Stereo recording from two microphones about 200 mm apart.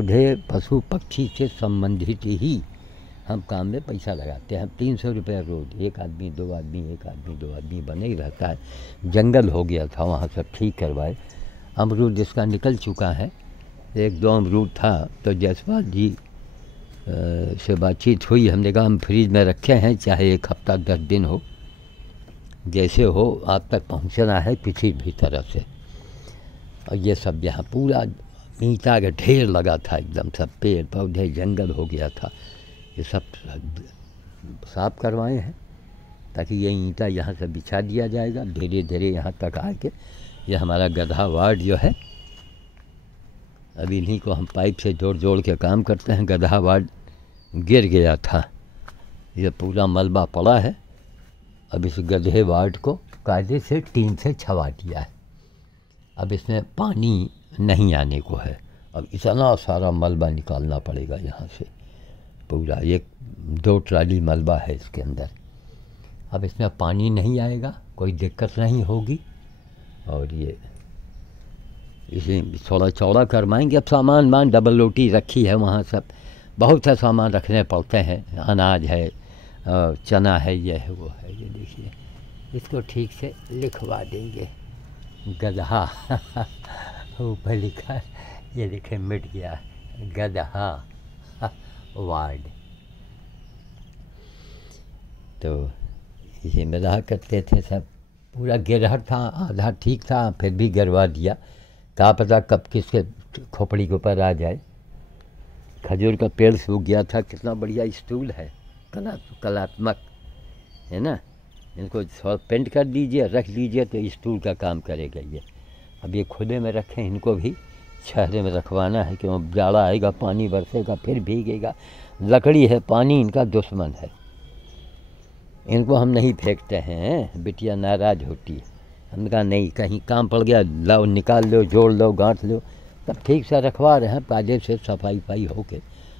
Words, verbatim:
पौधे पशु पक्षी से संबंधित ही हम काम में पैसा लगाते हैं। तीन सौ रुपया रोज, एक आदमी दो आदमी एक आदमी दो आदमी बने ही रहता है। जंगल हो गया था, वहाँ सब ठीक करवाए। अमरूद जिसका निकल चुका है, एक दो अमरूद था तो जयसवाल जी आ, से बातचीत हुई। हमने कहा हम फ्रिज में रखे हैं, चाहे एक हफ्ता दस दिन हो, जैसे हो आप तक पहुँचना है किसी भी तरह से। और ये सब यहाँ पूरा ईंटा का ढेर लगा था, एकदम सब पेड़ पौधे जंगल हो गया था। ये सब साफ करवाए हैं ताकि ये ईंटा यहाँ से बिछा दिया जाएगा। धीरे धीरे यहाँ तक आके ये हमारा गधा वार्ड जो है, अभी इन्हीं को हम पाइप से जोड़ जोड़ के काम करते हैं। गधा वार्ड गिर गया था, ये पूरा मलबा पड़ा है। अब इस गधे वार्ड को कायदे से टीन से छवा दिया है। अब इसमें पानी नहीं आने को है। अब इतना सारा मलबा निकालना पड़ेगा यहाँ से, पूरा एक दो ट्राली मलबा है इसके अंदर। अब इसमें पानी नहीं आएगा, कोई दिक्कत नहीं होगी। और ये इसे थोड़ा चौड़ा करवाएंगे। अब सामान मान डबल रोटी रखी है वहाँ, सब बहुत सा सामान रखने पड़ते हैं। अनाज है, चना है, ये है वो है। ये देखिए, इसको ठीक से लिखवा देंगे। गधा ऊपर लिखा, ये देखे मिट गया, गधा वार्ड। तो इसी में रहा करते थे सब। पूरा गिरहट था, आधा ठीक था, फिर भी गिरवा दिया। क्या पता कब किसके खोपड़ी के ऊपर आ जाए। खजूर का पेड़ सूख गया था। कितना बढ़िया स्टूल है, कला कलात्मक है ना। इनको थोड़ा पेंट कर दीजिए, रख लीजिए तो स्टूल का काम करेगा ये। अब ये खुले में रखें, इनको भी छहरे में रखवाना है, क्यों जाड़ा आएगा, पानी बरसेगा, फिर भीगेगा। लकड़ी है, पानी इनका दुश्मन है। इनको हम नहीं फेंकते हैं, बिटिया नाराज़ होती है। हमने कहा नहीं, कहीं काम पड़ गया लाओ, निकाल लो, जोड़ लो, गांठ लो। तब ठीक से रखवा रहे हैं, कायदे से सफाई वफाई हो के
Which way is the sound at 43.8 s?
35° left (ahead or behind).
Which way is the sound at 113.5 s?
5° left (ahead or behind).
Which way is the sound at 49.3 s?
40° left (ahead or behind).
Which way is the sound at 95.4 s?
30° left (ahead or behind).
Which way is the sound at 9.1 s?
15° left (ahead or behind).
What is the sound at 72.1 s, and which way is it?
Speech, 45° left (ahead or behind).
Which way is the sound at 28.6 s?
40° left (ahead or behind).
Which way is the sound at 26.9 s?
25° left (ahead or behind).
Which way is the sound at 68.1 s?
35° left (ahead or behind).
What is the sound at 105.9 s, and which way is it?
Speech, 10° right (ahead or behind).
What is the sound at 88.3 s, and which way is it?
Speech, 5° left (ahead or behind).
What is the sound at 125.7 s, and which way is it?
Speech, 15° left (ahead or behind).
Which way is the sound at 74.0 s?
25° left (ahead or behind).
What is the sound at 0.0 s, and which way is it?
Speech, 10° left (ahead or behind).